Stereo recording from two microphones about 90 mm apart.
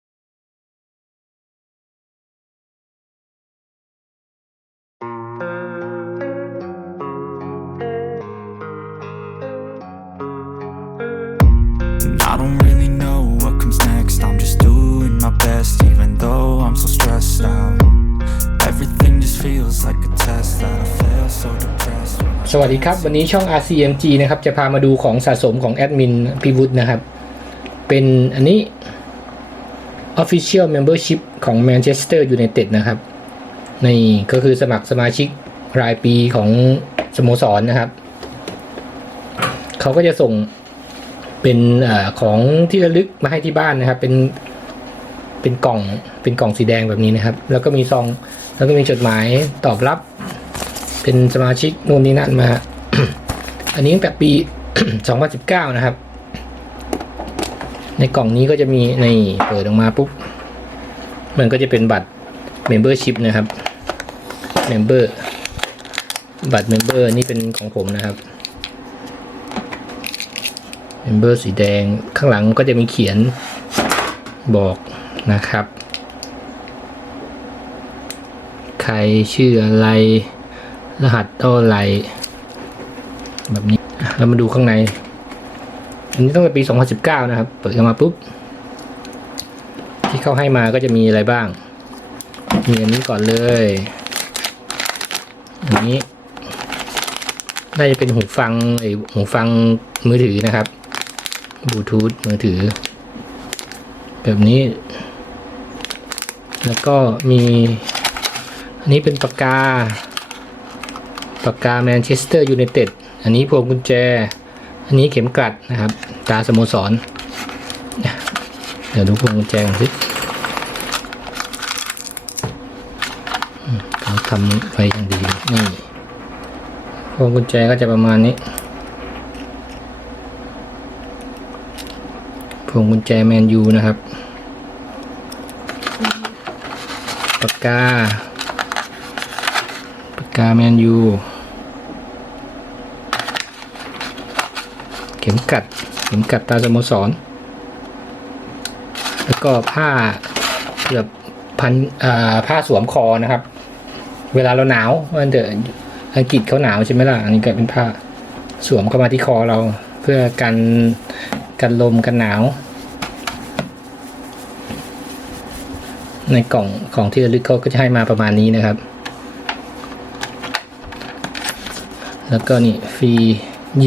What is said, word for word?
I don't really know what comes next. I'm just doing my best, even though I'm so stressed out. Everything just feels like a test that I fail so depressed. สวัสดีครับวันนี้ช่อง อาร์ ซี เอ็ม จี นะครับจะพามาดูของสะสมของแอดมินพี่วุฒินะครับเป็นอันนี้ Official Membership ของ Manchester United นะครับนี่ก็คือสมัครสมาชิกรายปีของสโมสรนะครับเขาก็จะส่งเป็นเอ่อของที่ระลึกมาให้ที่บ้านนะครับเป็นเป็นกล่องเป็นกล่องสีแดงแบบนี้นะครับแล้วก็มีซองแล้วก็มีจดหมายตอบรับเป็นสมาชิกนู่นนี่นั่นมา อันนี้ตั้งแต่ปี สองพันสิบเก้านะครับในกล่องนี้ก็จะมีในเปิดออกมาปุ๊บมันก็จะเป็นบัตร Membership นะครับ Member บัตร Member นี่เป็นของผมนะครับเมมเบอร์สีแดงข้างหลังก็จะมีเขียนบอกนะครับใครชื่ออะไรรหัสเท่าไหร่แบบนี้เรามาดูข้างในอันนี้ตั้งแต่ปีสองพันสิบเก้านะครับเปิดออกมาปุ๊บที่เขาให้มาก็จะมีอะไรบ้างมีอันนี้ก่อนเลยอันนี้น่าจะเป็นหูฟังไอหูฟังมือถือนะครับบลูทูธมือถือแบบนี้แล้วก็มีอันนี้เป็นปากกาปากกาแมนเชสเตอร์ยูไนเต็ดอันนี้พวงกุญแจอันนี้เข็มกลัดนะครับตาสโมสรเดี๋ยวดูพวงกุญแจกันสิเขาทำไว้อย่างดีนี่พวงกุญแจก็จะประมาณนี้พวงกุญแจแมนยูนะครับปากกาปากกาแมนยูเข็มกัดเข็มกัดตาสโมสรแล้วก็ผ้าเกือบพันอ่าผ้าสวมคอนะครับเวลาเราหนาวมันเดืออังกฤษเขาหนาวใช่ไหมล่ะอันนี้ก็เป็นผ้าสวมเข้ามาที่คอเราเพื่อกันกันลมกันหนาวในกล่องของที่ระลึกเขาก็จะให้มาประมาณนี้นะครับแล้วก็นี่ฟรี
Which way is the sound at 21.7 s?
Centre (ahead or behind).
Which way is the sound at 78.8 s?
5° right (ahead or behind).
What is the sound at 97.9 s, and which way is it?
Speech, 10° right (ahead or behind).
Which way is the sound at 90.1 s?
15° left (ahead or behind).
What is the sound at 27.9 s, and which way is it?
Speech, 10° left (ahead or behind).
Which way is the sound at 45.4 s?
10° left (ahead or behind).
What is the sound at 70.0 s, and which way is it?
Crushing, 15° left (ahead or behind).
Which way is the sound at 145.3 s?
Centre (ahead or behind).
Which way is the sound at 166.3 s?
5° left (ahead or behind).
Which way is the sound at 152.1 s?
5° left (ahead or behind).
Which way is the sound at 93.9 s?
15° right (ahead or behind).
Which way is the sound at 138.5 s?
Centre (ahead or behind).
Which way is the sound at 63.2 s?
5° left (ahead or behind).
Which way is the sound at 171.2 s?
10° left (ahead or behind).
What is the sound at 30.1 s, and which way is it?
Speech, 5° left (ahead or behind).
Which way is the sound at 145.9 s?
10° left (ahead or behind).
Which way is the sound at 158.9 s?
5° left (ahead or behind).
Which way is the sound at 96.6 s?
10° right (ahead or behind).